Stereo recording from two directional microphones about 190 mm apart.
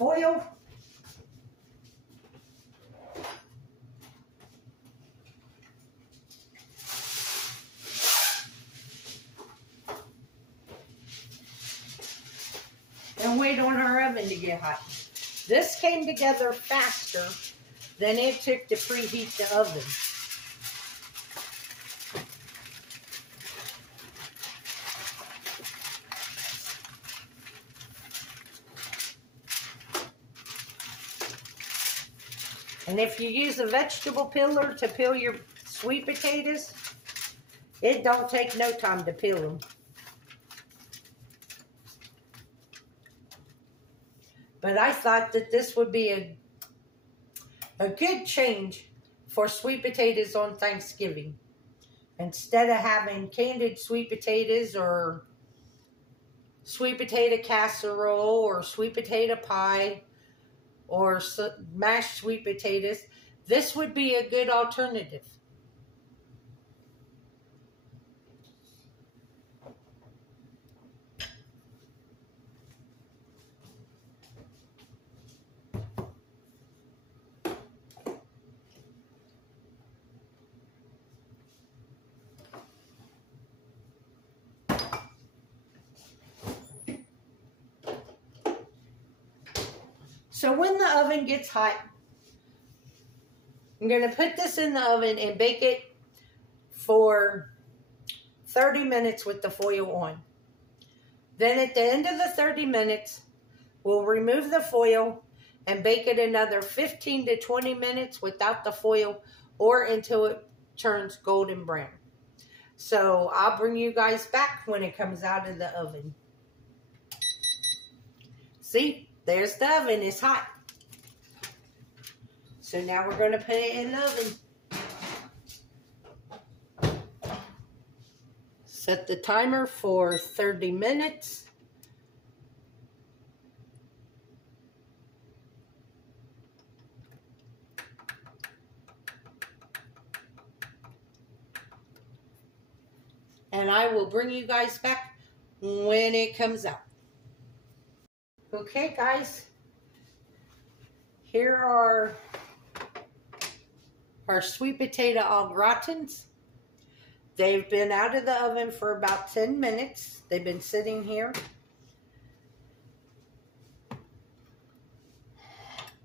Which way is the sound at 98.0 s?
15° right (ahead or behind).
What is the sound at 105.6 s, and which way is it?
A woman's voice, 20° right (ahead or behind).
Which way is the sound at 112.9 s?
15° right (ahead or behind).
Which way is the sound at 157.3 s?
30° right (ahead or behind).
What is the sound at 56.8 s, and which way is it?
Speech, 25° right (ahead or behind).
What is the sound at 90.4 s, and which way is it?
A woman's voice, 55° right (ahead or behind).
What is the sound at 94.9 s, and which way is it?
A woman's voice, 25° right (ahead or behind).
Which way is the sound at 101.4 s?
20° right (ahead or behind).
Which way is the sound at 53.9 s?
15° right (ahead or behind).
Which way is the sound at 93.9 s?
20° right (ahead or behind).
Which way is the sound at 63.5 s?
25° right (ahead or behind).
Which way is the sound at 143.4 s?
35° right (ahead or behind).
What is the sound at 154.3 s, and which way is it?
Speech, 35° right (ahead or behind).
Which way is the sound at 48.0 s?
15° right (ahead or behind).